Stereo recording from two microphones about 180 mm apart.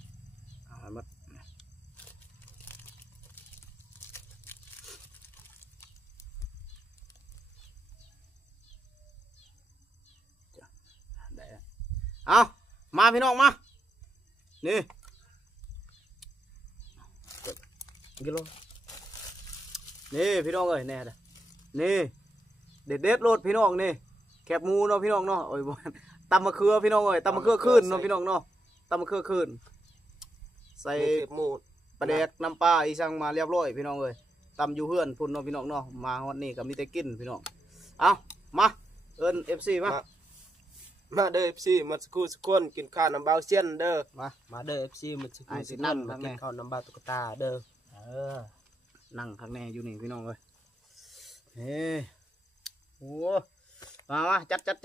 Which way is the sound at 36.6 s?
Centre (ahead or behind).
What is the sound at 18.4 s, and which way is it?
Crumpling, 25° left (ahead or behind).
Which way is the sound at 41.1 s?
20° right (ahead or behind).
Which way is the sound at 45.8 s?
Centre (ahead or behind).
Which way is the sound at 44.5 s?
15° left (ahead or behind).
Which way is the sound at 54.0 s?
5° left (ahead or behind).